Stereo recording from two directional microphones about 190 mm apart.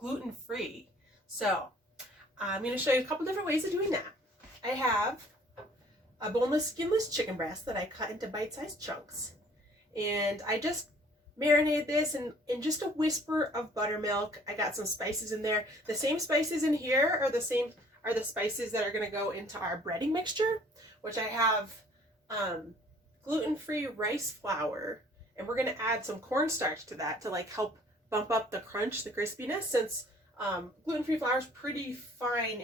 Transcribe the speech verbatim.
gluten-free. So I'm going to show you a couple different ways of doing that. I have a boneless, skinless chicken breast that I cut into bite-sized chunks. And I just marinated this in, in just a whisper of buttermilk. I got some spices in there. The same spices in here are the same are the spices that are going to go into our breading mixture, which I have um, gluten-free rice flour. And we're going to add some cornstarch to that to like help bump up the crunch, the crispiness, since um, gluten-free flour is pretty fine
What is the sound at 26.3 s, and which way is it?
Speech, 15° right (ahead or behind).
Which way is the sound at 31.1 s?
15° right (ahead or behind).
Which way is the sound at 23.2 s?
15° right (ahead or behind).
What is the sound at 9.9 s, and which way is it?
Speech, 20° right (ahead or behind).